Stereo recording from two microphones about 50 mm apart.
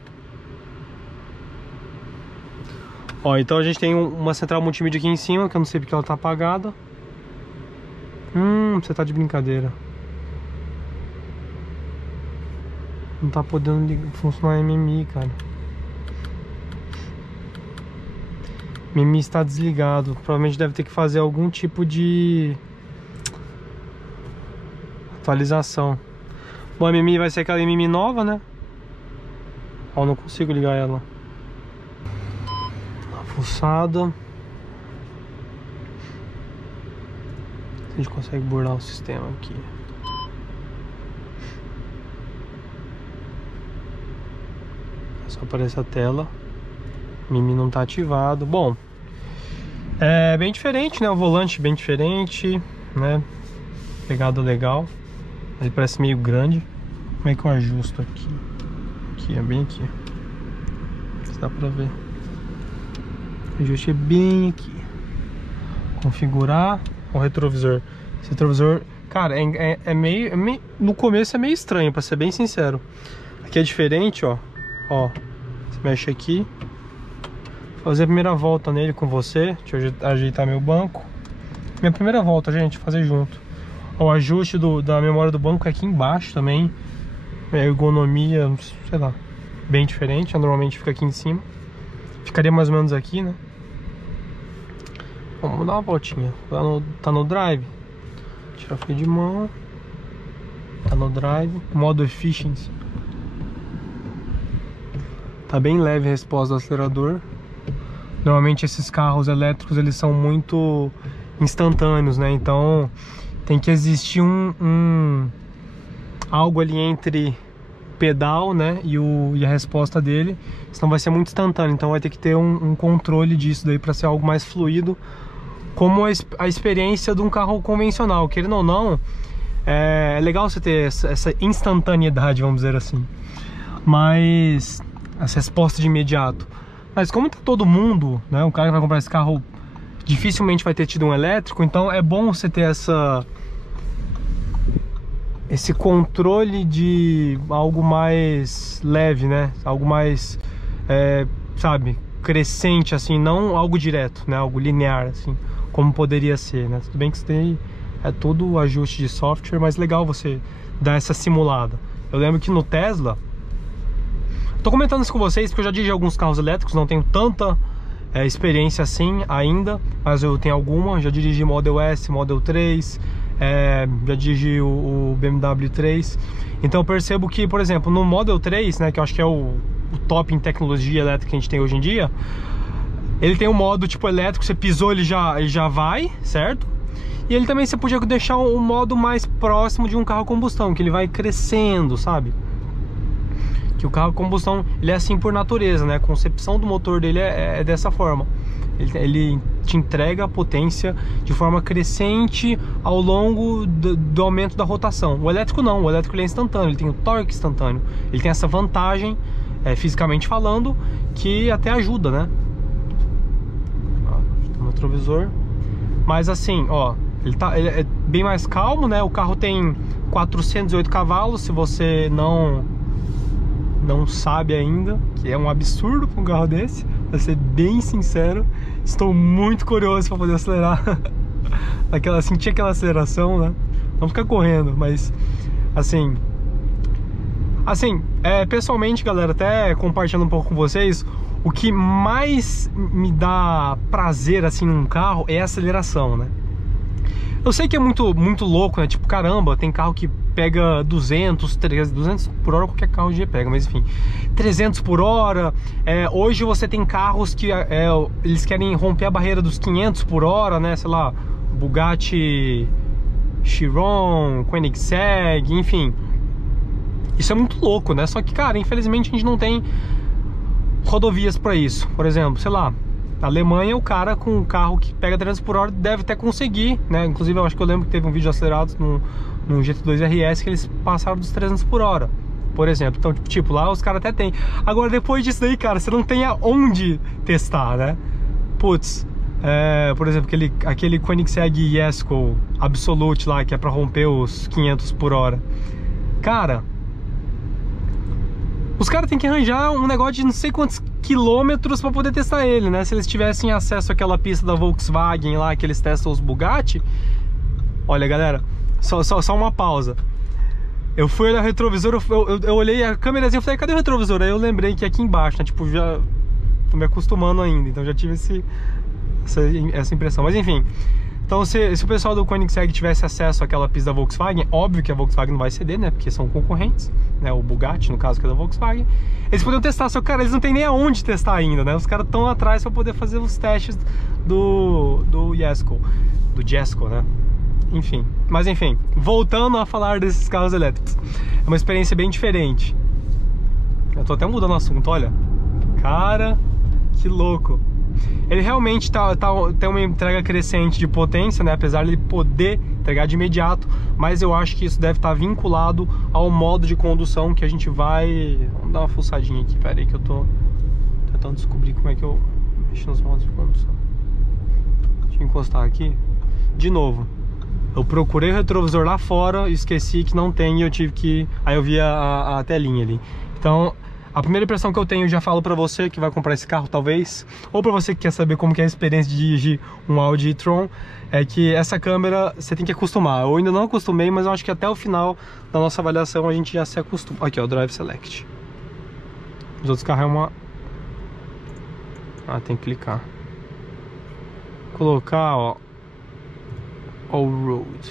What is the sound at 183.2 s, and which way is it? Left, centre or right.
Speech, centre.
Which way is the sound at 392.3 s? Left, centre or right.
Centre.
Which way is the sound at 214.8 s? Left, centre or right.
Centre.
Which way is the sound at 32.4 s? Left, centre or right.
Centre.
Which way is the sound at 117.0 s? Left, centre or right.
Centre.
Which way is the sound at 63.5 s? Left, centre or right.
Centre.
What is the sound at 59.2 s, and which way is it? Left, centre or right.
Speech, centre.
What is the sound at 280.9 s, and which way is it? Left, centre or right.
Speech, centre.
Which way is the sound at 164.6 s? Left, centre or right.
Centre.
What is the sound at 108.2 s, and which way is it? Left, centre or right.
Speech, centre.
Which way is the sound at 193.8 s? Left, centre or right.
Centre.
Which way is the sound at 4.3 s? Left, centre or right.
Centre.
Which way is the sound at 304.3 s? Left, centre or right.
Centre.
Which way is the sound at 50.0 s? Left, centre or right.
Centre.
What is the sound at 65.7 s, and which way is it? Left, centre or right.
Speech, centre.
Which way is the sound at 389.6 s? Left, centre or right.
Centre.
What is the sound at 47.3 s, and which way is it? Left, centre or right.
Speech, centre.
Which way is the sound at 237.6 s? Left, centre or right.
Centre.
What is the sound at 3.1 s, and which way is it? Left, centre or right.
Speech, centre.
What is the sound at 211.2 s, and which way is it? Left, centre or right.
Speech, centre.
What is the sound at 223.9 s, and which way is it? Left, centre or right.
Speech, centre.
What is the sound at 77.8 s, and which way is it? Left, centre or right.
Speech, centre.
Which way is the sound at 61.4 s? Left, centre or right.
Centre.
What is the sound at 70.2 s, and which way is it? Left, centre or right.
Speech, centre.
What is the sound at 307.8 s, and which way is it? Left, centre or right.
Speech, centre.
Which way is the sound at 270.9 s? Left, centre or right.
Centre.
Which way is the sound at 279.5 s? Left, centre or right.
Centre.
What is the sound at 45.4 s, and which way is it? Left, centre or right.
Speech, centre.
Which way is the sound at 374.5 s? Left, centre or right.
Centre.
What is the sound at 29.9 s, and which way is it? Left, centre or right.
A man's voice, centre.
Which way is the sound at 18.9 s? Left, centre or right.
Centre.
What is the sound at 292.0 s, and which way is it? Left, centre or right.
Speech, centre.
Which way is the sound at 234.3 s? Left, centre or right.
Centre.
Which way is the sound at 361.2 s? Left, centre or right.
Centre.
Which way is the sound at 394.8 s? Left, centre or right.
Centre.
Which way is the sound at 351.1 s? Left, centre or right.
Centre.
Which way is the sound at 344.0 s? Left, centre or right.
Centre.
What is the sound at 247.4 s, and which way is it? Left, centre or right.
Speech, centre.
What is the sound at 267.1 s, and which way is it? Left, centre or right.
Speech, centre.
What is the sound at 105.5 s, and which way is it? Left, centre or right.
Speech, centre.